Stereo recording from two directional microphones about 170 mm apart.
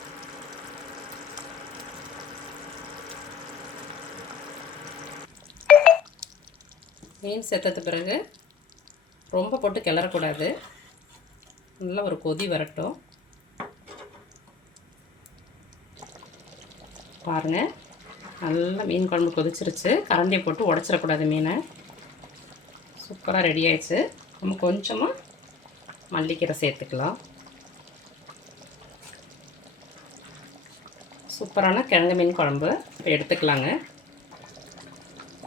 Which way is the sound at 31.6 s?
35° left (ahead or behind).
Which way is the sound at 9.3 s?
60° left (ahead or behind).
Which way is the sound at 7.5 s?
60° left (ahead or behind).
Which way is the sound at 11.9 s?
60° left (ahead or behind).